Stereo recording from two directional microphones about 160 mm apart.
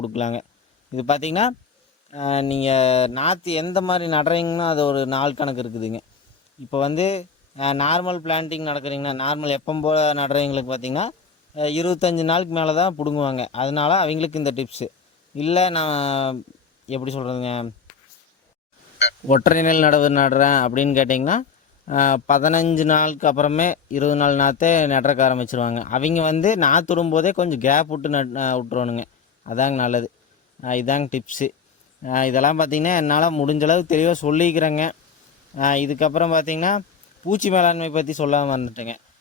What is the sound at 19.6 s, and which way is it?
A man's voice, 55° left (ahead or behind).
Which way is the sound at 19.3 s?
60° left (ahead or behind).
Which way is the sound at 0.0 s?
45° left (ahead or behind).